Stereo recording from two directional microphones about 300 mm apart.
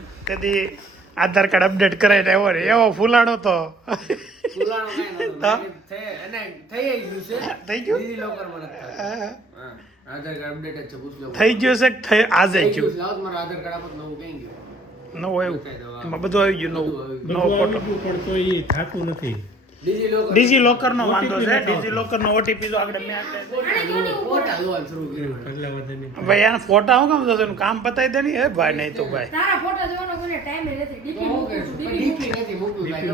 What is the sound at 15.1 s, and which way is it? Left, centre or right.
A man's voice, centre.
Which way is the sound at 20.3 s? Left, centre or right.
Left.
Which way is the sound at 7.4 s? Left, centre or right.
Centre.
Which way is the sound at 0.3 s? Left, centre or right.
Centre.